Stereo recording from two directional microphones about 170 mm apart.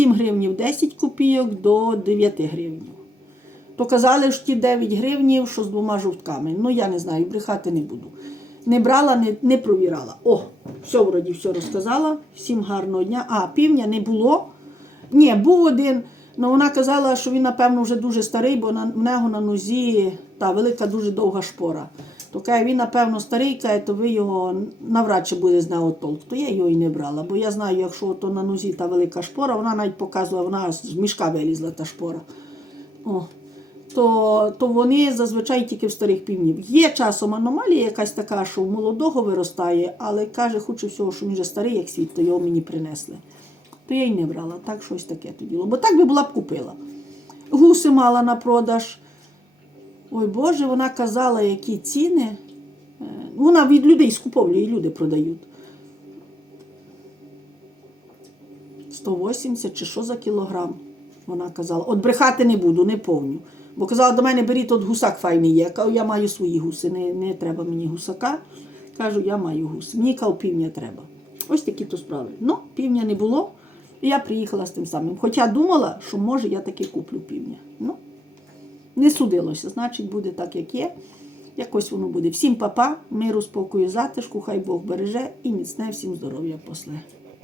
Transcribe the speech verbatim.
сім гривнів десять копійок до дев'яти гривнів. То казали, що ті дев'ять гривнів, що з двома жовтками. Ну, я не знаю, брехати не буду. Не брала, не, не провірала. О, все, вроді, все розказала. Всім гарного дня. А, півня не було. Ні, був один. Ну, вона казала, що він, напевно, вже дуже старий, бо на, в нього на нозі та велика, дуже довга шпора. То каже, він, напевно, старий, каже, то ви його навряд чи буде з нього толк. То я його і не брала, бо я знаю, якщо то на нозі та велика шпора, вона навіть показувала, вона з мішка вилізла та шпора. О. То, то вони зазвичай тільки в старих півнів. Є часом аномалія якась така, що в молодого виростає, але каже, хоче всього, що він вже старий, як світ, то його мені принесли. То я й не брала, так щось таке то діло. Бо так би була б купила. Гуси мала на продаж. Ой Боже, вона казала, які ціни. Вона від людей скуповує, і люди продають. сто вісімдесят чи що за кілограм, вона казала. От брехати не буду, не повню. Бо казала, до мене беріть, от гусак файний є. Кажу, я маю свої гуси, не, не треба мені гусака. Кажу, я маю гуси. Мені, кажу, півня треба. Ось такі то справи. Ну, півня не було, і я приїхала з тим самим. Хоча думала, що може я таки куплю півня. Ну, не судилося, значить буде так, як є. Якось воно буде. Всім па-па, миру, спокою, затишку, хай Бог береже і міцне всім здоров'я после.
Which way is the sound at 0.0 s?
10° right (ahead or behind).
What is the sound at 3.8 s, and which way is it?
Speech, 15° right (ahead or behind).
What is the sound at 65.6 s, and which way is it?
Speech, 20° right (ahead or behind).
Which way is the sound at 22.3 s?
20° right (ahead or behind).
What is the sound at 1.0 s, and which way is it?
Speech, 10° right (ahead or behind).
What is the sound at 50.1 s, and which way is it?
Speech, 15° right (ahead or behind).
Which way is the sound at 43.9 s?
15° right (ahead or behind).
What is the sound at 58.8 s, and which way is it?
Speech, 15° right (ahead or behind).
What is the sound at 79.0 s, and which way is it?
Speech, 10° right (ahead or behind).